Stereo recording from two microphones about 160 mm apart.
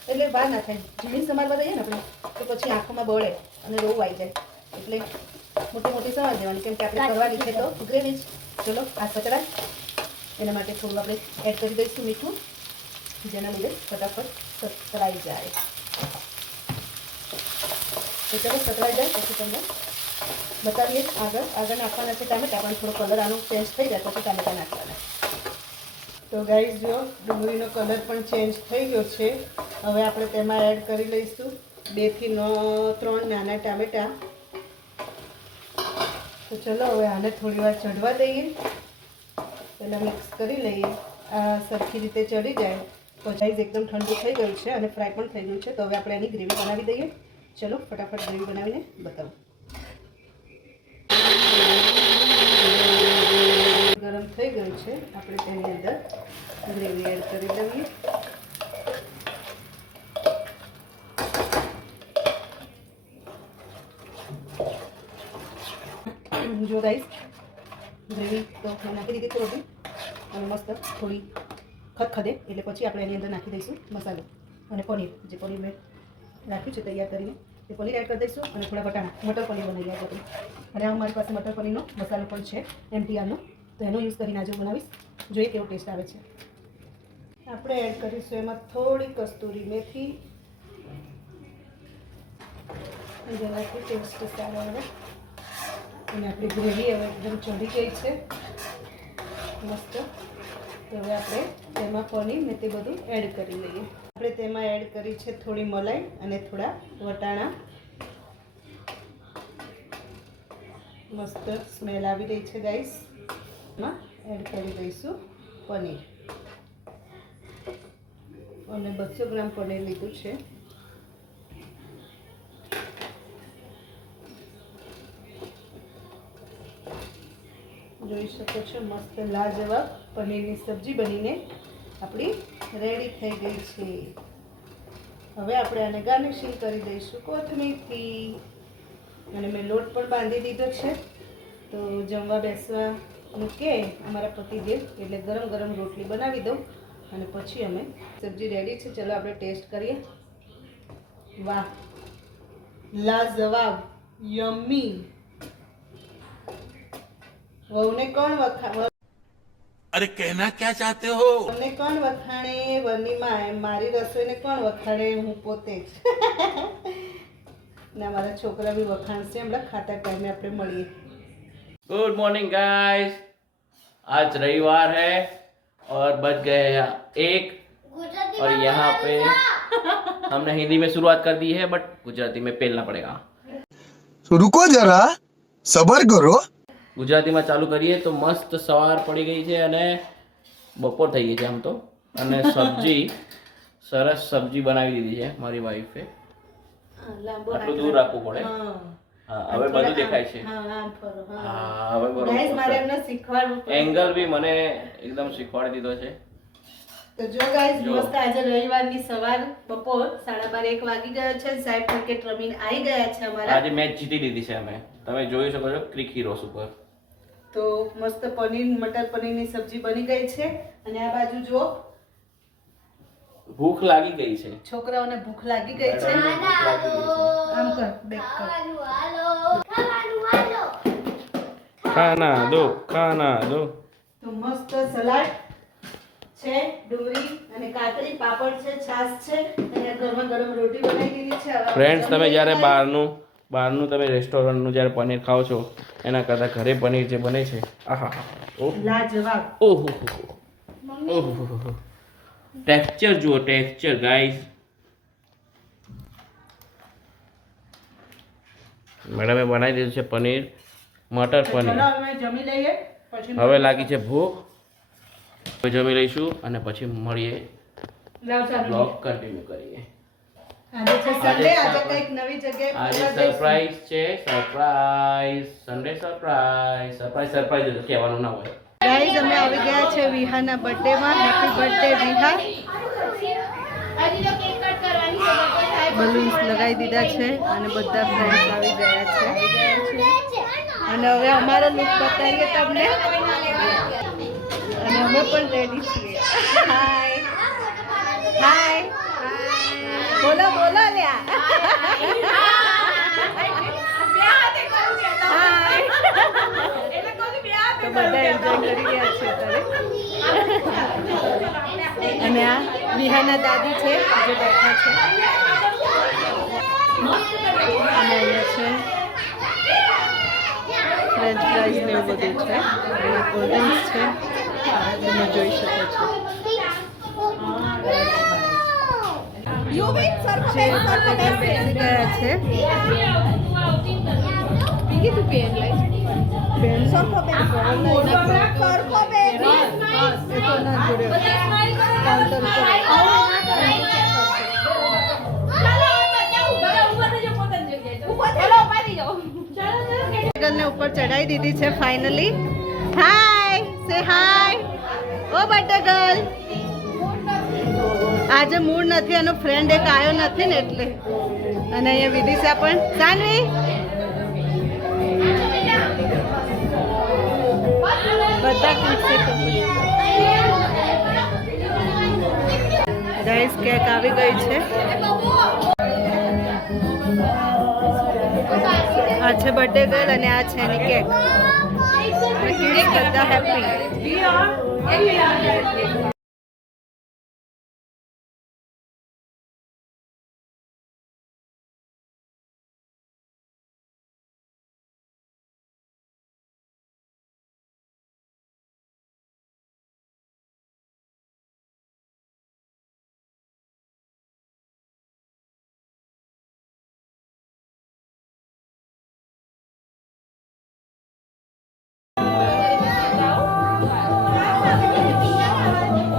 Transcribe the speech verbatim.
એટલે બહાર ના થાય. ઝીણી સમારવા દઈએ ને આપણે તો પછી આંખોમાં બળે અને રોવું આવી જાય, એટલે મોટી મોટી સમાર દેવાની, કેમ કે આપણે કરવાની છે તો ગ્રેવી જ. ચલો આ સતરા એના માટે થોડું આપણે એડ કરી દઈશું મીઠું, જેના લીધે ફટાફટ સતરાઈ જાય. તો ચલો સતરાઈ જાય પછી તમને બતાવીએ. આગળ આગળ નાખવાના છે ટામેટા, પણ થોડો કલર આનો ચેન્જ થઈ જાય પછી ટામેટા નાખવાના. તો ગાઈસ જો ડુંગળીનો કલર પણ ચેન્જ થઈ ગયો છે. હવે આપણે તેમાં એડ કરી લઈશું બેથી નો ત્રણ નાના ટામેટા. તો ચલો હવે આને થોડી વાર ચડવા દઈએ, પહેલાં મિક્સ કરી લઈએ. આ સરખી રીતે ચડી જાય પછી એકદમ ઠંડુ થઈ ગયું છે અને ફ્રાય પણ થઈ ગયું છે. તો હવે આપણે એની ગ્રેવી બનાવી દઈએ. ચલો ફટાફટ ગ્રેવી બનાવીને બતાવું. ગરમ થઈ ગયું છે, આપણે તેની અંદર ગ્રેવી એડ કરી દઈએ. જો ગાઈસ ગ્રેવી તો નાખી દીધી થોડી અને મસ્ત થોડી ખદખદે એટલે પછી આપણે એની અંદર નાખી દઈશું મસાલો અને પનીર. જે પનીર મેં રાખ્યું છે તૈયાર કરીને તે પનીર એડ કરી દઈશું અને થોડા બટાણા મટર પનીર બનાવી ગયા પછી. અને અમારી પાસે મટર પનીરનો મસાલો પણ છે એમટીઆરનો, તો એનો યુઝ કરીને આજે બનાવીશ, જોઈએ કેવો ટેસ્ટ આવે છે. આપણે એડ કરીશું એમાં થોડી કસ્તુરી મેથી, જેનાથી ટેસ્ટ સારો આવે. અને આપણી ગ્રેવી હવે એકદમ ચડી ગઈ છે મસ્ત. તો હવે આપણે તેમાં પનીર ને તે બધું એડ કરી લઈએ. આપણે તેમાં એડ કરી છે થોડી મલાઈ અને થોડા વટાણા. મસ્ત સ્મેલ આવી રહી છે ગાઈસ. એમાં એડ કરી દઈશું પનીર, અને બસો ગ્રામ પનીર લીધું છે. જોઈ શકો છો મસ્ત લાજવાબ પનીરની સબ્જી બનીને આપણી રેડી થઈ ગઈ છે. હવે આપણે આને ગાર્નિશિંગ કરી દઈશું કોથમીરથી. અને મેં લોટ પણ બાંધી દીધો છે. તો જમવા બેસવાનું કે અમારા પતિદેવ એટલે ગરમ ગરમ રોટલી બનાવી દઉં અને પછી અમે સબ્જી રેડી છે. ચલો આપણે ટેસ્ટ કરીએ. વાહ, લાજવાબ, યમ્મી. વહુને કોણ વખા અરે કહેના ક્યાં ચાહતે હો? તમને કોણ વખાણે? વની માં. મારી રસોઈને કોણ વખાણે? હું પોતે જ. ના મારા છોકરા બી વખાણશે હમણાં ખાતા ટાઈમે આપણે મળીએ. गुड मॉर्निंग गाइस, आज रविवार है और बज गए एक और यहाँ पे हमने हिंदी में शुरुआत कर दी है बट गुजराती में पेलना पड़ेगा. रुको जरा सबर करो. ગુજરાતીમાં ચાલુ કરીએ તો મસ્ત સવાર પડી ગઈ છે અને બપોર થઈ ગઈ છે આમ તો. અને સબ્જી સરસ સબ્જી બનાવી દીધી છે મારી વાઈફે. આટલું દૂર રાખવું પડે. હા હવે બધું દેખાય છે. હા હવે બરોબર. મારે એમને શીખવાડવું પડે. એંગલ બી મને એકદમ શીખવાડી દીધો છે. તો જો ગાઈસ મસ્ત આજે રવિવારની સવાર બપોર સાડા બાર એક વાગી ગયા છે. સાહેબ ક્રિકેટ રમીને આવી ગયા છે અમારા. આજે મેચ જીતી લીધી છે અમે. તમે જોઈ શકો છો ક્રિક હીરોઝ ઉપર. તો મસ્ત પનીર મટર પનીરની સબ્જી બની ગઈ છે. અને આ બાજુ જો ભૂખ લાગી ગઈ છે છોકરાઓને ભૂખ લાગી ગઈ છે આમ કર બેક કર ખાવાનું હાલો ખાના દો ખાના દો તો મસ્ત સલાડ છે ડુંગળી અને કાકડી પાપડ છે છાશ છે અને ગરમા ગરમ રોટી બનાવી દીધી છે ફ્રેન્ડ્સ તમે જ્યારે બહારનું બહારનું તમે રેસ્ટોરન્ટનું જ્યારે પનીર ખાઓ છો એના કરતાં ઘરે પનીર જે બને છે આહા લાજવાબ ઓહો ઓહો ટેક્સચર જુઓ ટેક્સચર ગાઈસ મેડમે બનાવી દીધું છે પનીર મટર પનીર જમી લઈએ પછી હવે લાગી છે ભૂખ હવે જમી લઈશું અને પછી મળીએ બ્લોગ કન્ટિન્યુ કરીએ આજે છે સન્ડે આજે કંઈક નવી જગ્યાએ આજે સરપ્રાઈઝ છે surprise Sunday surprise surprise surprise કહેવાનું ના હોય ગાઈસ અમે આવી ગયા છે વિહાના બર્થડે માં હેપી બર્થડે વિહા આજે તો કેક કટ કરવાની છે બલૂન્સ લગાવી દીધા છે અને બધા ફ્રેન્ડ્સ આવી ગયા છે અને હવે અમારો લુક બતાવીએ તમને અને અમે પણ રેડી છીએ હાય હાય બોલો બોલો લ્યા તો બધા એન્જોય કરી રહ્યા છે ત્યારે અને આ વિહાના દાદી છે જે બેઠા છે અને અહીંયા છે ફ્રેન્ચ ફ્રાઈઝ ને એવું બધું છે અને કોલ્ડ ડ્રિંક્સ છે તમે જોઈ શકો છો બેસી ગયા છે ને ઉપર ચડાઈ દીધી છે ફાઇનલી હાય સે હાય ઓ બર્થડે ગર્લ આજે મૂડ નથી એનો ફ્રેન્ડ એક આવ્યો નથી ને એટલે અને અહીંયા વિદિશા પણ સાનવી બધા ગાઈસ કેક આવી ગઈ છે આ છે બર્થડે ગર્લ અને આ છે એની કેક બધા હેપી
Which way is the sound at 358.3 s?
5° left (ahead or behind).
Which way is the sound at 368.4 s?
5° right (ahead or behind).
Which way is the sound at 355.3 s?
5° left (ahead or behind).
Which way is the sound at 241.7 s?
Centre (ahead or behind).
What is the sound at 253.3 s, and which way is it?
Speech, 5° right (ahead or behind).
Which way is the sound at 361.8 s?
Centre (ahead or behind).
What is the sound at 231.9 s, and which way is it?
Speech, centre (ahead or behind).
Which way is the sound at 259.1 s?
Centre (ahead or behind).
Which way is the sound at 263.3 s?
5° right (ahead or behind).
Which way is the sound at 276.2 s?
25° right (ahead or behind).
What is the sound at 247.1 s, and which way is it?
Speech, 15° right (ahead or behind).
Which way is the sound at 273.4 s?
5° right (ahead or behind).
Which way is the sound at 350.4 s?
5° left (ahead or behind).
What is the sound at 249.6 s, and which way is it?
Speech, 35° right (ahead or behind).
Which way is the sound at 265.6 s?
Centre (ahead or behind).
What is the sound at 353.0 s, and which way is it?
Child singing, 5° left (ahead or behind).